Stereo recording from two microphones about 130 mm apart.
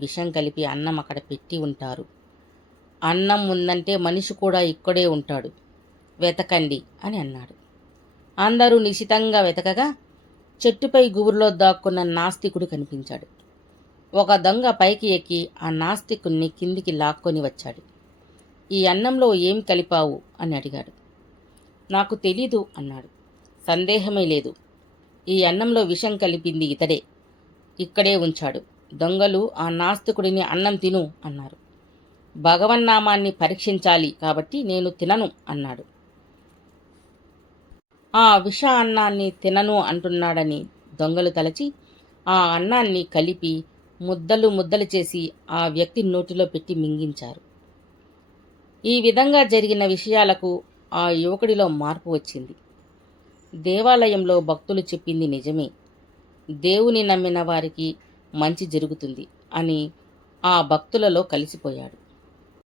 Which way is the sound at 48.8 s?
40° left (ahead or behind).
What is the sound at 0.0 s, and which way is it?
Speech, 30° left (ahead or behind).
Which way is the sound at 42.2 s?
40° left (ahead or behind).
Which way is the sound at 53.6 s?
40° left (ahead or behind).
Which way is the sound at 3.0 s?
30° left (ahead or behind).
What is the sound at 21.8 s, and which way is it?
Speech, 45° left (ahead or behind).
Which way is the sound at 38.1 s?
40° left (ahead or behind).